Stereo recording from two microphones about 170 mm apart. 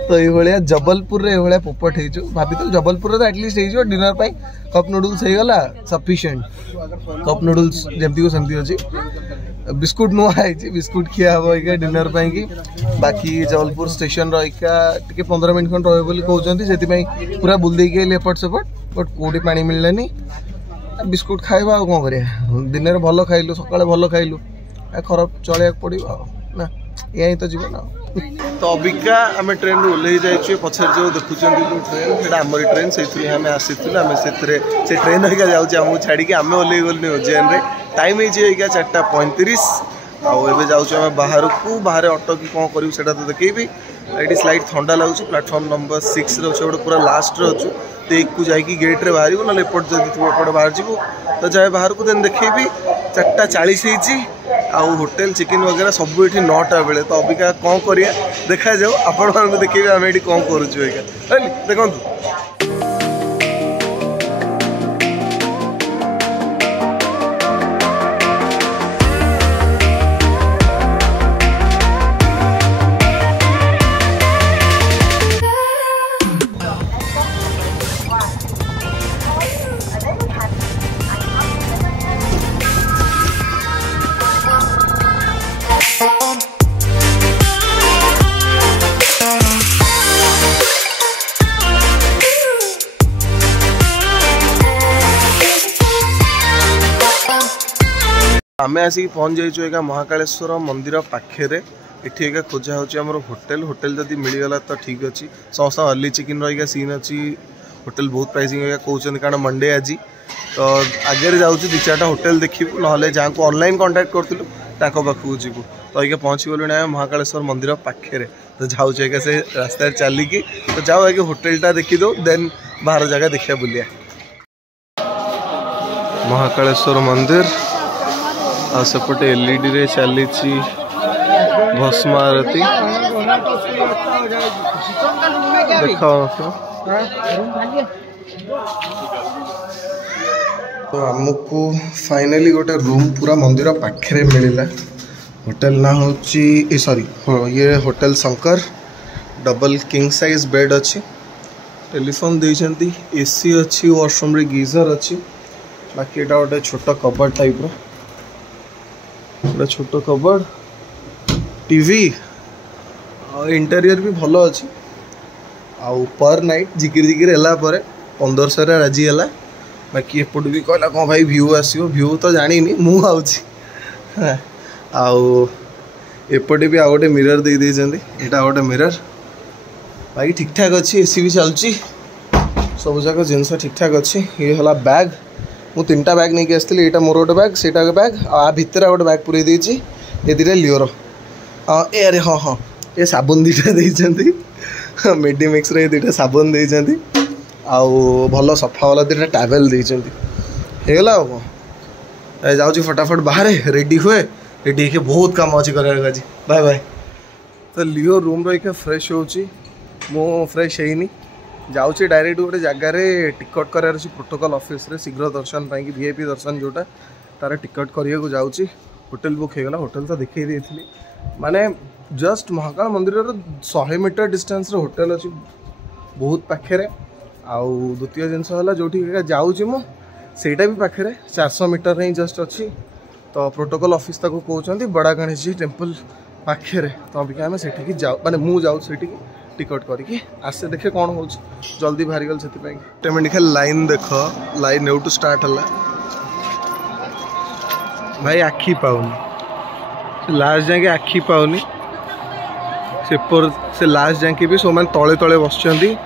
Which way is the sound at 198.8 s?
Centre (ahead or behind).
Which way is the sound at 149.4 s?
Centre (ahead or behind).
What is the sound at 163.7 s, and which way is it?
A man's voice, 15° left (ahead or behind).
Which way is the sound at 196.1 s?
15° left (ahead or behind).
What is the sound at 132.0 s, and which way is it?
Speech, 15° left (ahead or behind).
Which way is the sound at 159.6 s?
20° left (ahead or behind).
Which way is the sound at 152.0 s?
5° right (ahead or behind).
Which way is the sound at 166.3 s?
25° left (ahead or behind).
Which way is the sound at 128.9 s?
5° left (ahead or behind).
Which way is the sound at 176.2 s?
10° left (ahead or behind).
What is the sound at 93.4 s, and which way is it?
Music, centre (ahead or behind).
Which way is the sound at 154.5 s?
20° left (ahead or behind).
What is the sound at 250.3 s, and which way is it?
Speech, 10° left (ahead or behind).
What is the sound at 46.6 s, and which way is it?
A man's voice, 10° left (ahead or behind).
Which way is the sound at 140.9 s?
10° left (ahead or behind).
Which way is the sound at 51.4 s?
10° left (ahead or behind).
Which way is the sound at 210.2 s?
5° right (ahead or behind).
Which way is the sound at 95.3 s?
Centre (ahead or behind).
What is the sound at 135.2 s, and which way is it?
Chatter, 35° right (ahead or behind).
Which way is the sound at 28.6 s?
5° left (ahead or behind).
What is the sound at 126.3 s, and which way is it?
Speech, 5° left (ahead or behind).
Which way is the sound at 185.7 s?
15° left (ahead or behind).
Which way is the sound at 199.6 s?
15° left (ahead or behind).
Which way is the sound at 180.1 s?
15° left (ahead or behind).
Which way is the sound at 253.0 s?
5° left (ahead or behind).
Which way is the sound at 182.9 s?
30° left (ahead or behind).